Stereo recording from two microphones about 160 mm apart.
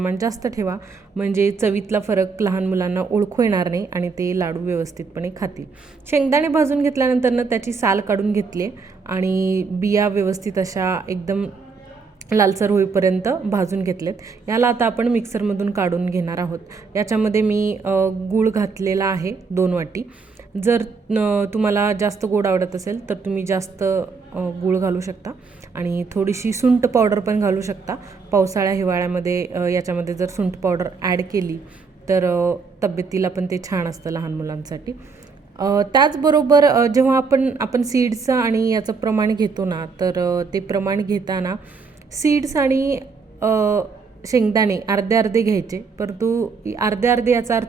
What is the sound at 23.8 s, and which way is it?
A woman's voice, 15° right (ahead or behind).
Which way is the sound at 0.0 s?
15° right (ahead or behind).